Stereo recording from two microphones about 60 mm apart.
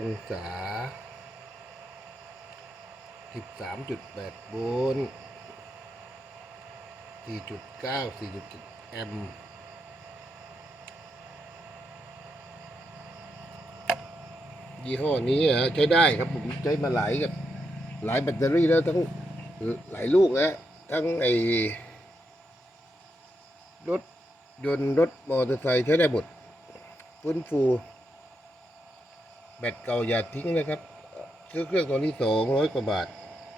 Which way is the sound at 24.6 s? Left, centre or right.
Left.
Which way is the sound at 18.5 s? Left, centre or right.
Left.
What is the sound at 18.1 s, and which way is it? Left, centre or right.
Speech, left.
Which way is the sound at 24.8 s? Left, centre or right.
Left.